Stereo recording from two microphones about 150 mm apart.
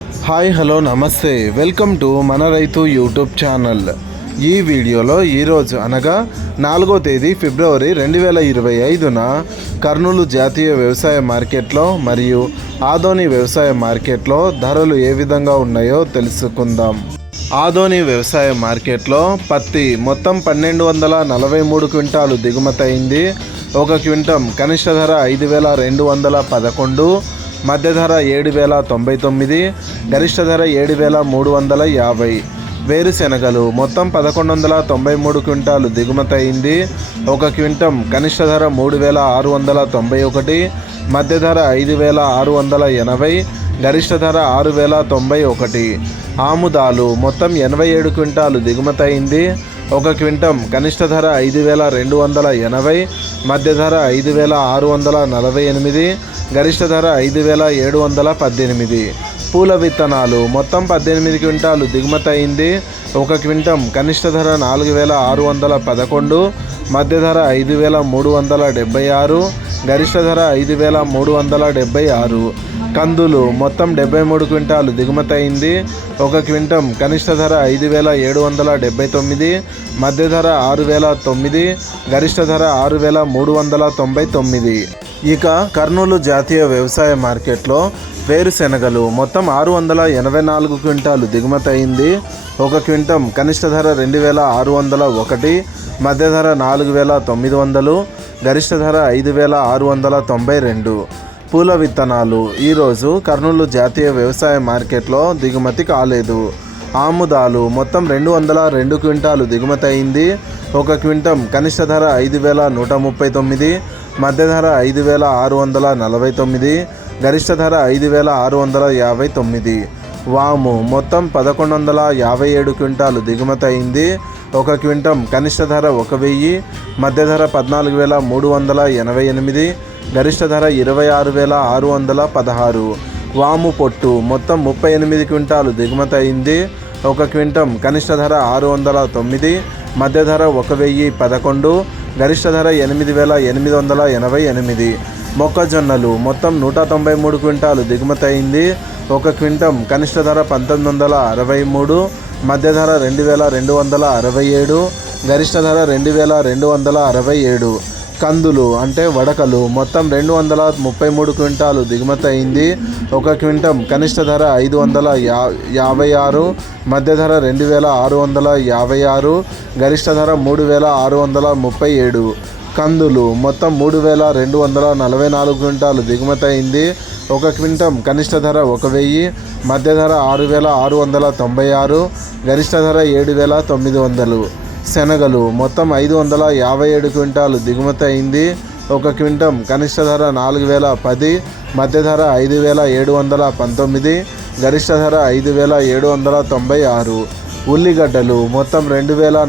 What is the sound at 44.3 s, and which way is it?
Speech, 15° right (ahead or behind).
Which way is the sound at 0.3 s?
30° right (ahead or behind).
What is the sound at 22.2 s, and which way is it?
A man's voice, 20° right (ahead or behind).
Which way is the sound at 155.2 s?
30° right (ahead or behind).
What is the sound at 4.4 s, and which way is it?
Speech, 25° right (ahead or behind).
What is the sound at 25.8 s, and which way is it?
A man's voice, 30° right (ahead or behind).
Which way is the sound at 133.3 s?
20° right (ahead or behind).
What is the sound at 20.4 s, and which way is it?
Speech, 20° right (ahead or behind).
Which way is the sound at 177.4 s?
30° right (ahead or behind).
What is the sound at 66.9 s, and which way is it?
Speech, 15° right (ahead or behind).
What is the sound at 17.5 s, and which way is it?
Speech, 10° right (ahead or behind).